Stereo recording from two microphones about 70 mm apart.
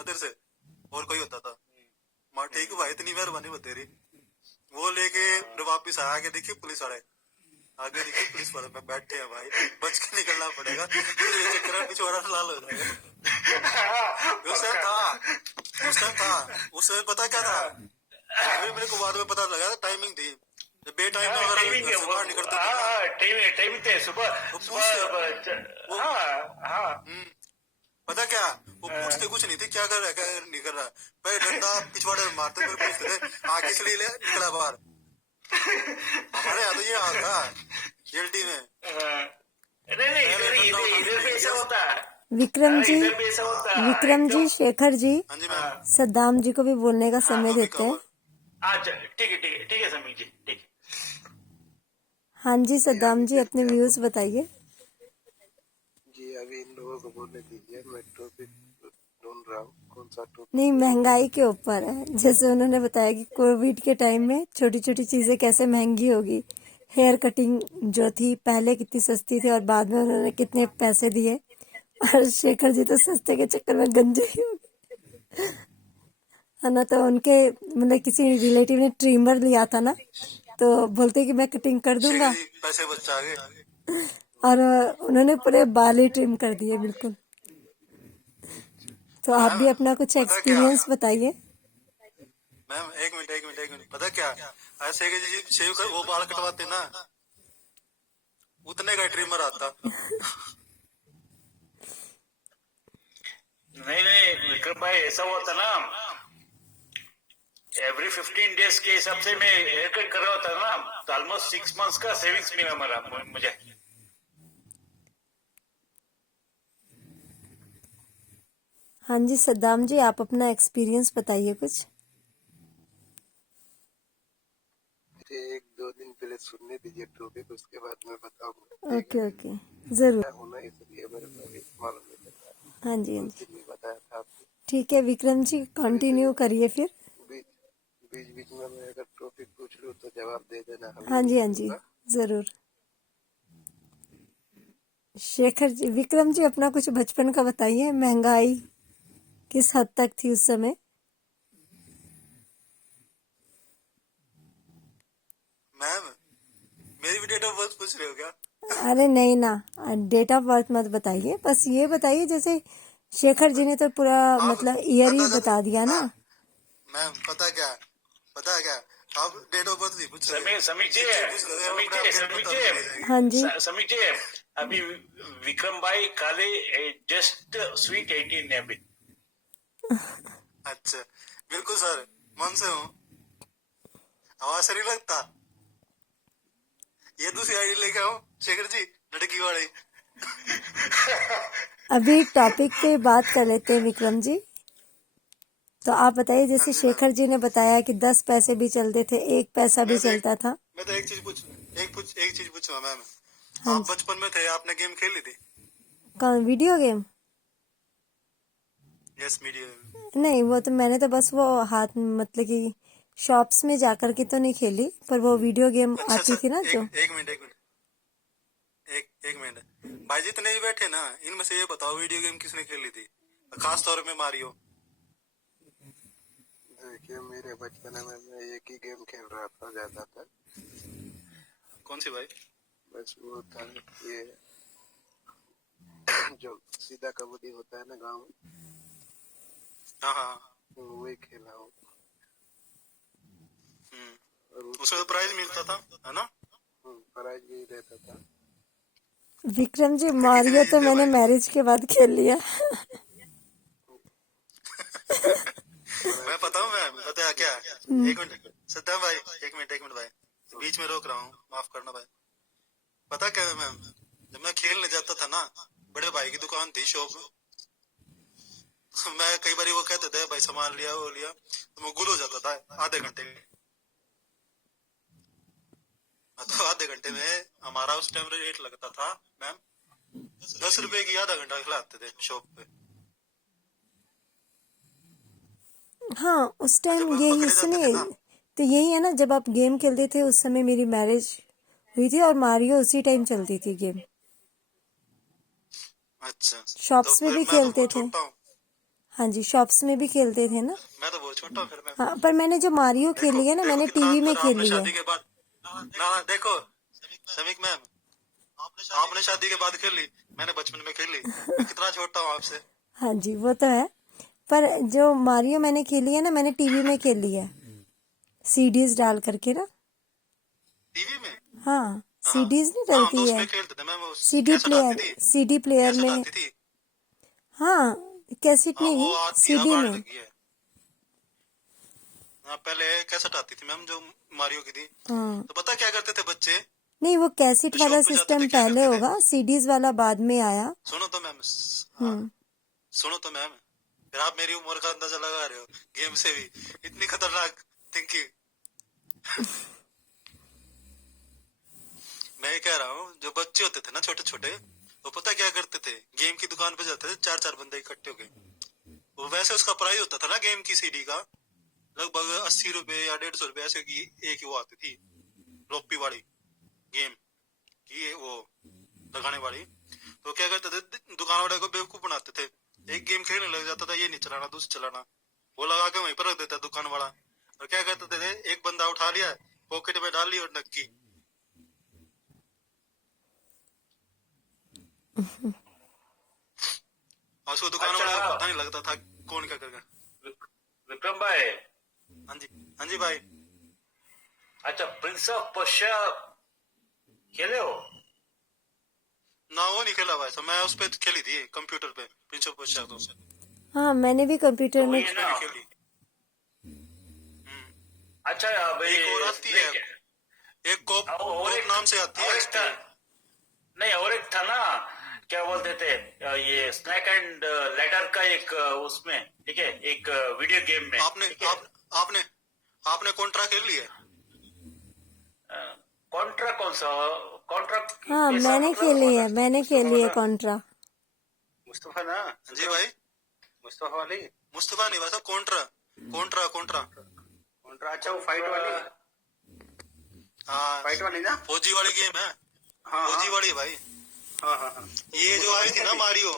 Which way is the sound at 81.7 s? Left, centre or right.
Left.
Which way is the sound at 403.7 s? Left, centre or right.
Left.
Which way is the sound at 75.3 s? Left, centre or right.
Left.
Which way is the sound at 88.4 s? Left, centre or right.
Left.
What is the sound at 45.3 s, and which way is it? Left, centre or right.
A man's voice, left.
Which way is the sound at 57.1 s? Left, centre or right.
Left.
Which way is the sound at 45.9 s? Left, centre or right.
Left.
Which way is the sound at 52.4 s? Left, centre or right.
Left.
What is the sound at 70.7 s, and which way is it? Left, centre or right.
A woman's voice, left.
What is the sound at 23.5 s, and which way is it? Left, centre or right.
A man's voice, left.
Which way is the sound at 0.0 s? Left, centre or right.
Left.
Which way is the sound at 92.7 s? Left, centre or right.
Left.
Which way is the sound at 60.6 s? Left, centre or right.
Left.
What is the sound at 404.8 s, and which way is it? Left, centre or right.
A man's voice, left.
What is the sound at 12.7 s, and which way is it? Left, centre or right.
Speech, left.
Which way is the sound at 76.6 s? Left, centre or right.
Left.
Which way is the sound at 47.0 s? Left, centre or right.
Left.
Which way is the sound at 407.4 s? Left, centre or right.
Left.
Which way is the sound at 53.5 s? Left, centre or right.
Left.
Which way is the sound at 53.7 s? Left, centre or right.
Left.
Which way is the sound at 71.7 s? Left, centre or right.
Left.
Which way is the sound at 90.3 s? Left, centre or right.
Left.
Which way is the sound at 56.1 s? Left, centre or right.
Left.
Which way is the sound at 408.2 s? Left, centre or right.
Left.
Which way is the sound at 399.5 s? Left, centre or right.
Left.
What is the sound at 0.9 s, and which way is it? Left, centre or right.
Speech, left.